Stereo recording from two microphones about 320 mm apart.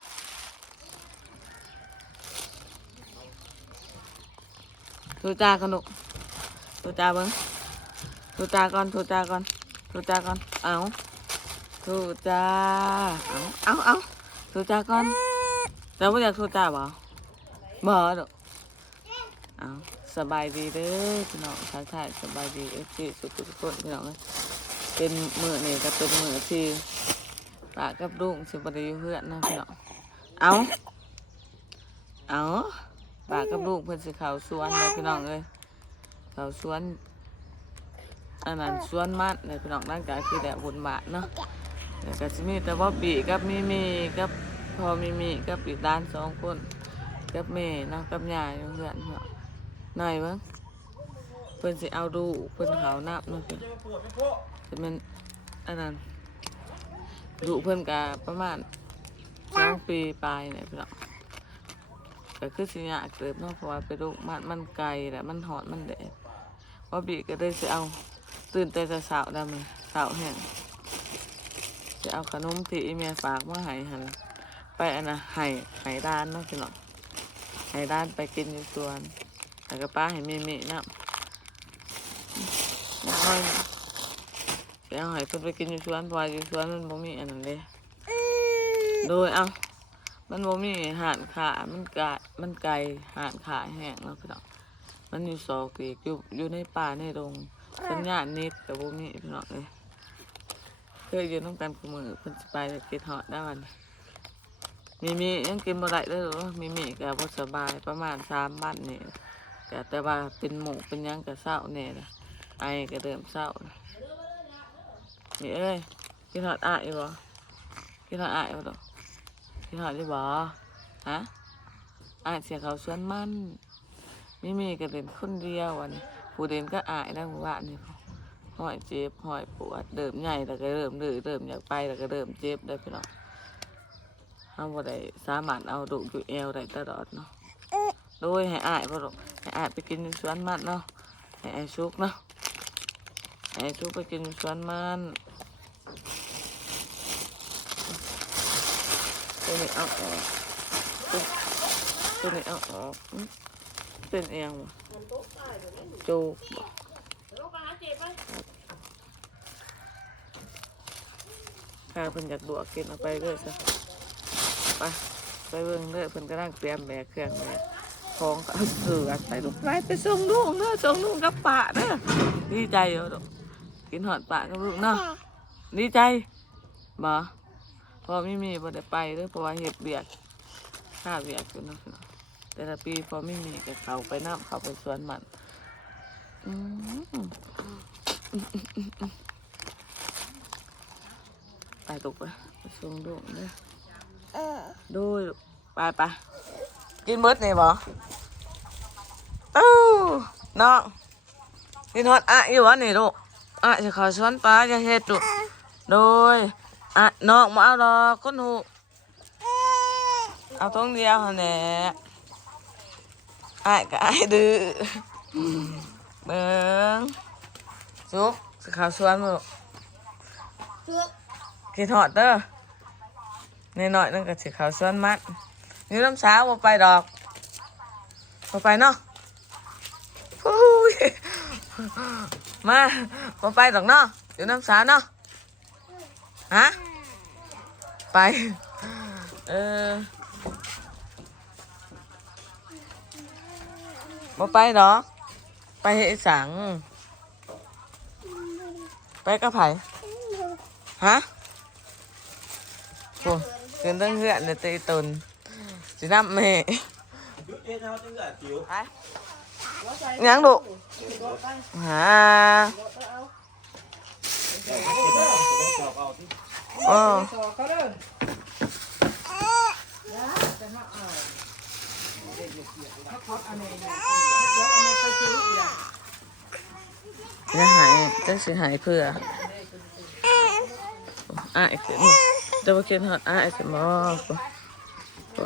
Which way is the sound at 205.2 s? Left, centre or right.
Centre.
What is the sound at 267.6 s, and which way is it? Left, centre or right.
Sheep, right.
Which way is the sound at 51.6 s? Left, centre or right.
Centre.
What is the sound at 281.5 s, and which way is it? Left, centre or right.
Speech, centre.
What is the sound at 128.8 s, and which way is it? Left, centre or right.
Speech, centre.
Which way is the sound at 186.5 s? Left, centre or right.
Centre.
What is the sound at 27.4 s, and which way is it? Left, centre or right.
Speech, centre.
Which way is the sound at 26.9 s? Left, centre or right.
Right.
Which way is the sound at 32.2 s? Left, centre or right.
Centre.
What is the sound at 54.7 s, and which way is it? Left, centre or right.
Speech, centre.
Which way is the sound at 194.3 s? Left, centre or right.
Centre.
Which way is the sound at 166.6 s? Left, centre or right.
Centre.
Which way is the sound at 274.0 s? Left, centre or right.
Centre.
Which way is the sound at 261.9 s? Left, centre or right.
Centre.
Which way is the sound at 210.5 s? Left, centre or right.
Centre.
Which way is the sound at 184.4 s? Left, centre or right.
Centre.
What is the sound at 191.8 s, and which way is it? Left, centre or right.
Speech, centre.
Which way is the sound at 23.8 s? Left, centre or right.
Centre.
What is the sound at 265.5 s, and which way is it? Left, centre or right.
Baby cry, centre.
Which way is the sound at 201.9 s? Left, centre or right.
Centre.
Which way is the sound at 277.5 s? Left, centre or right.
Centre.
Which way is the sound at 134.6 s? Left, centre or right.
Centre.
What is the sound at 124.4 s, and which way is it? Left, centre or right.
Speech, centre.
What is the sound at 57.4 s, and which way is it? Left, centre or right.
Speech, centre.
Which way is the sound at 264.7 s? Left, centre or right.
Right.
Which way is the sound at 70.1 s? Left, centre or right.
Right.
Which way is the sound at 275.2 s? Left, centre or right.
Centre.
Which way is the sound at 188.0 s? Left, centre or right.
Centre.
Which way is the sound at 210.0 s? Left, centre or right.
Centre.